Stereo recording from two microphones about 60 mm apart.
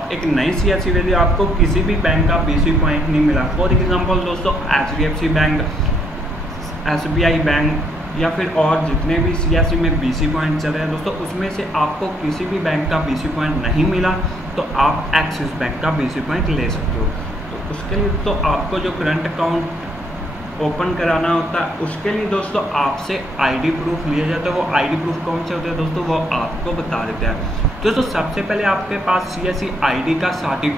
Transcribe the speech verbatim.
एक नई सियासी वैल्यू आपको किसी भी बैंक का पीसी पॉइंट नहीं मिला। फॉर एग्जांपल दोस्तों H D F C bank, S B I bank या फिर और जितने भी सियासी में बीसी पॉइंट चल रहे हैं दोस्तों, उसमें से आपको किसी भी बैंक का बीसी पॉइंट नहीं मिला तो आप एक्सिस बैंक का बीसी पॉइंट ले सकते हो। तो उसके लिए तो आपको जो करंट अकाउंट ओपन कराना होता है उसके लिए दोस्तों आपसे आईडी प्रूफ लिए जाते हैं। वो आईडी प्रूफ कौन से होते हैं दोस्तों, वो आपको बता देते हैं। दोस्तों सबसे पहले आपके पास सियासी आईडी का सर्टिफिकेट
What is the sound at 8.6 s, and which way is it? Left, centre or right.
A man's voice, centre.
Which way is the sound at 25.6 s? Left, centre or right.
Centre.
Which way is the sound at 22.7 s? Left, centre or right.
Centre.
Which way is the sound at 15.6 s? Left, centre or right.
Centre.